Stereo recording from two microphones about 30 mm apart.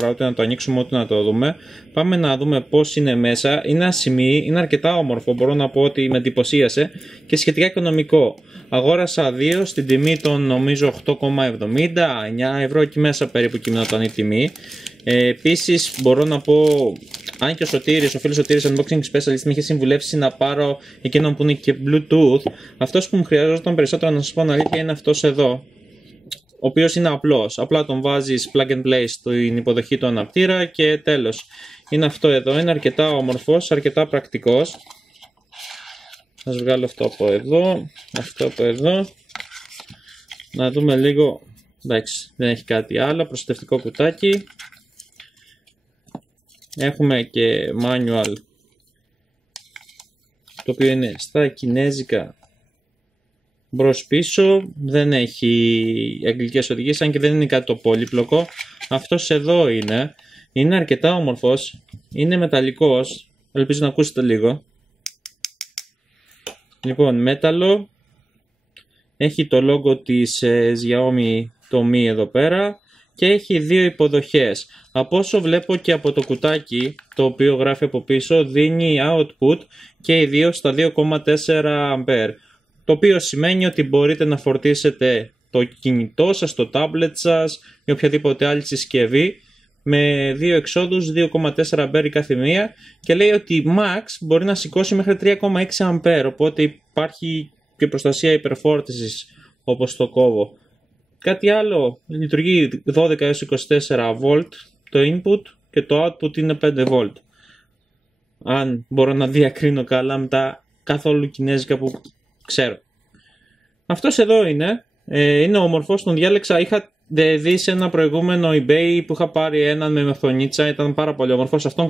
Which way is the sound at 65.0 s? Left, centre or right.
Centre.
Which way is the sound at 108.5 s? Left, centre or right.
Centre.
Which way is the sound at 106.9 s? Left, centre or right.
Centre.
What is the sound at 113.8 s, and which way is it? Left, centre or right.
Speech, centre.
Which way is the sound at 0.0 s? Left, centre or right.
Centre.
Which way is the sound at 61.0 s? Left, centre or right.
Centre.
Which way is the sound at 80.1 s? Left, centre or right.
Centre.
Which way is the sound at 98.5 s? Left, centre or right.
Centre.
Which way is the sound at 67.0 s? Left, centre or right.
Centre.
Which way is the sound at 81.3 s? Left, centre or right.
Centre.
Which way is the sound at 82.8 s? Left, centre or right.
Centre.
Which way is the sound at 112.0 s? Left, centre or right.
Centre.